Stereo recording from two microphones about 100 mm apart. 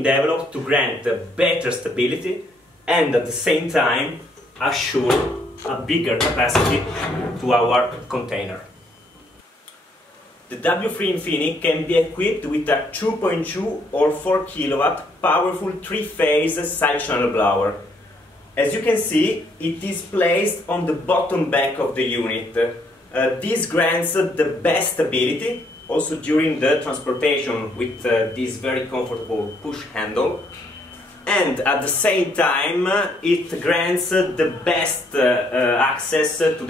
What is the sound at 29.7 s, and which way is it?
Speech, 10° left (ahead or behind).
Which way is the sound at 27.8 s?
10° left (ahead or behind).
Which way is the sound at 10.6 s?
15° left (ahead or behind).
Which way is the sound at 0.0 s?
10° right (ahead or behind).